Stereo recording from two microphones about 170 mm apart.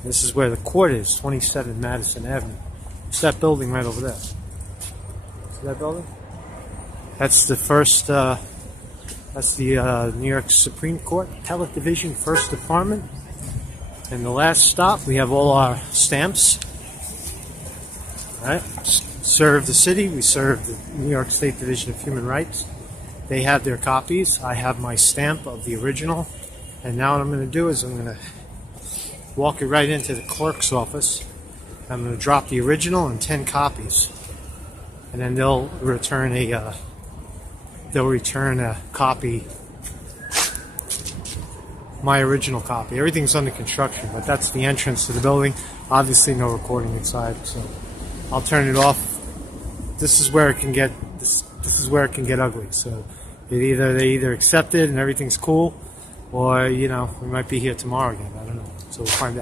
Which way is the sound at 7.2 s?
10° left (ahead or behind).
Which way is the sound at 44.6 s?
Centre (ahead or behind).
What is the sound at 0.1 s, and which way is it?
Speech, centre (ahead or behind).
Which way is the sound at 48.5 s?
Centre (ahead or behind).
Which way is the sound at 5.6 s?
20° right (ahead or behind).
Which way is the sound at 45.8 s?
10° left (ahead or behind).